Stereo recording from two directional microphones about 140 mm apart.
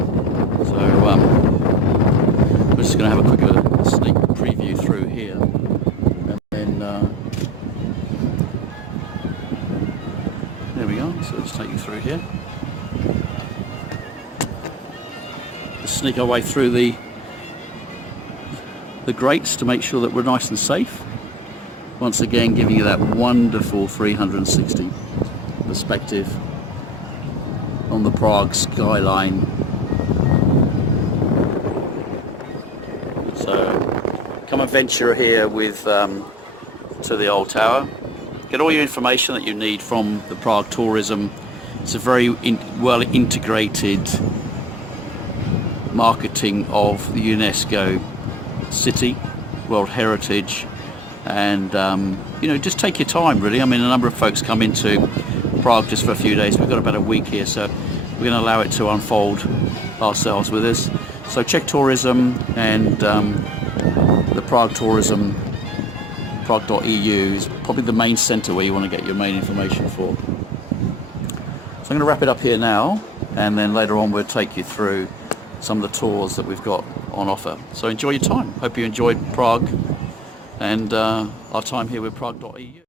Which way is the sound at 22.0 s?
10° left (ahead or behind).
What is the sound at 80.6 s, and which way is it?
Speech, 5° left (ahead or behind).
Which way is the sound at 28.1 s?
30° left (ahead or behind).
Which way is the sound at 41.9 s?
Centre (ahead or behind).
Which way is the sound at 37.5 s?
Centre (ahead or behind).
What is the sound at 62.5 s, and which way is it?
Speech, 15° left (ahead or behind).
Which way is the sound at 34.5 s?
35° left (ahead or behind).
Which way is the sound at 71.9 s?
25° left (ahead or behind).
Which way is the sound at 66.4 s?
25° left (ahead or behind).